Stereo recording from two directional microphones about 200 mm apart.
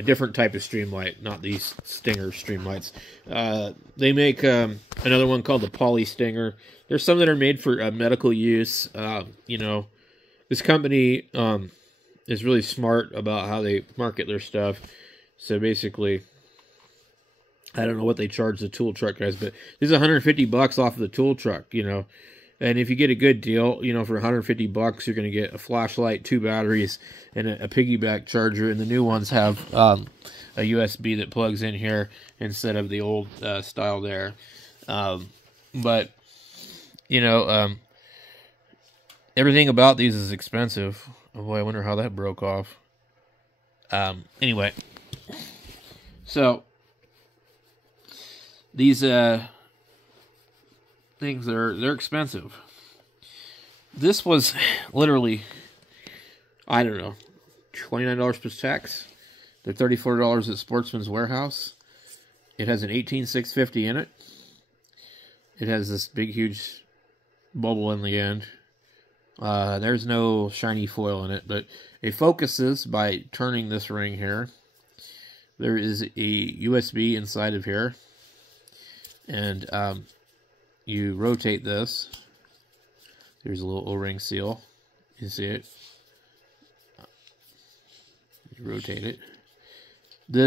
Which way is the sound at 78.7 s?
20° right (ahead or behind).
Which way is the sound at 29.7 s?
30° right (ahead or behind).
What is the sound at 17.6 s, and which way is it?
Speech, 5° right (ahead or behind).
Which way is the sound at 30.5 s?
10° right (ahead or behind).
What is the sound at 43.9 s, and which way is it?
Speech, 10° right (ahead or behind).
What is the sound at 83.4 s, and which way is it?
Speech, 20° right (ahead or behind).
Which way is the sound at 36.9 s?
10° right (ahead or behind).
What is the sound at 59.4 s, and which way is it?
Speech, 20° right (ahead or behind).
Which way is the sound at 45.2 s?
5° left (ahead or behind).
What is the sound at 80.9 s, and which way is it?
Speech, 15° right (ahead or behind).